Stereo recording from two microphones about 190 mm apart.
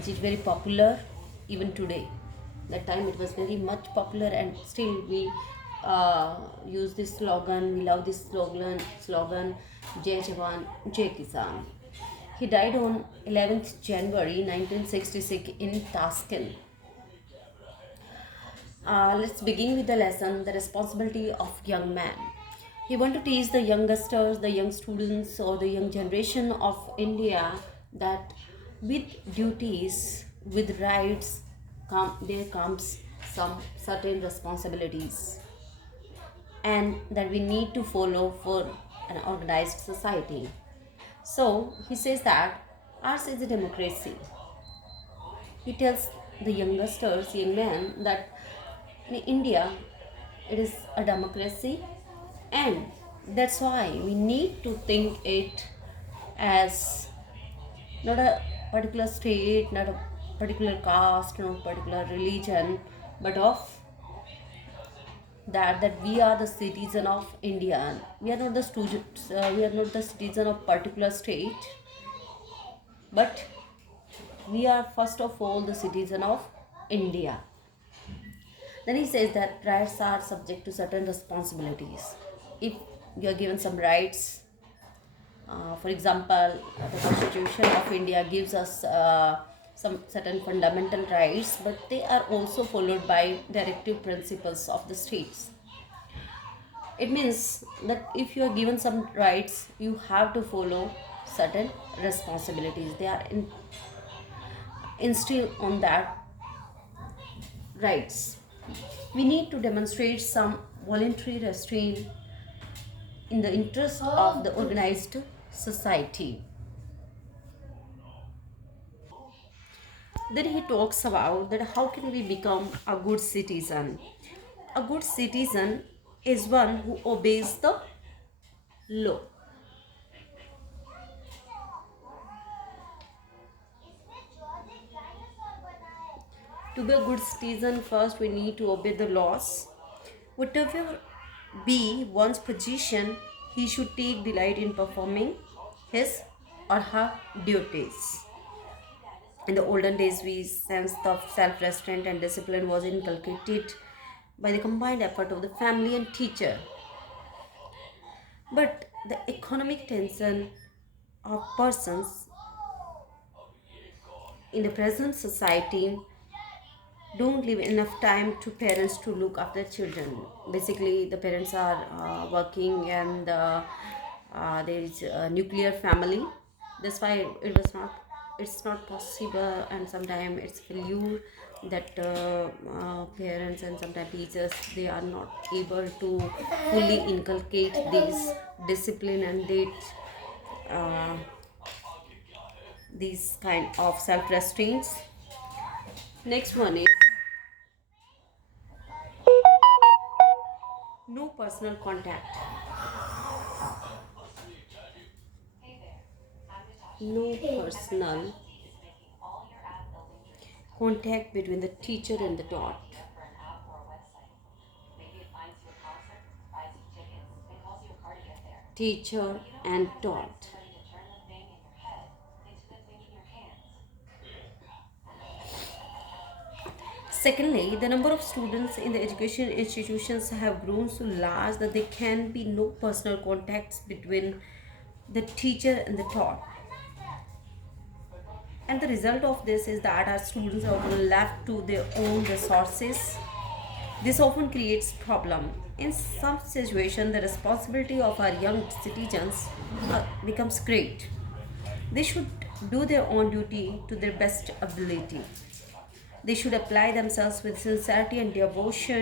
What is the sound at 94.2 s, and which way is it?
A woman's voice, 40° left (ahead or behind).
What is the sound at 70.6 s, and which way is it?
A woman's voice, 40° left (ahead or behind).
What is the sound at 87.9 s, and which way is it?
A woman's voice, 40° left (ahead or behind).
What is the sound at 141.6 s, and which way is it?
A woman's voice, 60° left (ahead or behind).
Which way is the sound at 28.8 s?
40° left (ahead or behind).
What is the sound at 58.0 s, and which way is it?
A woman's voice, 40° left (ahead or behind).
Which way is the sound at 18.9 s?
40° left (ahead or behind).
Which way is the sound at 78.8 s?
45° left (ahead or behind).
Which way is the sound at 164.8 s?
55° left (ahead or behind).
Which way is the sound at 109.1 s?
45° left (ahead or behind).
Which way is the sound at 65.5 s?
40° left (ahead or behind).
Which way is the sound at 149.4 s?
60° left (ahead or behind).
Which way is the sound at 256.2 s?
60° left (ahead or behind).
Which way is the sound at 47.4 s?
40° left (ahead or behind).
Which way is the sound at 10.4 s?
40° left (ahead or behind).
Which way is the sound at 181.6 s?
55° left (ahead or behind).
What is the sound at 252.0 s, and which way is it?
A woman's voice, 60° left (ahead or behind).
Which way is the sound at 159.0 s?
55° left (ahead or behind).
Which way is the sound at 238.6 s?
60° left (ahead or behind).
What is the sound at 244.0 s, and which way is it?
A woman's voice, 60° left (ahead or behind).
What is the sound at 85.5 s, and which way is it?
A woman's voice, 40° left (ahead or behind).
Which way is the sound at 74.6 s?
35° left (ahead or behind).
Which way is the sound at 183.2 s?
60° left (ahead or behind).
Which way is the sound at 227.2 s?
65° left (ahead or behind).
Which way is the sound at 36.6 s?
40° left (ahead or behind).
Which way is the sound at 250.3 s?
60° left (ahead or behind).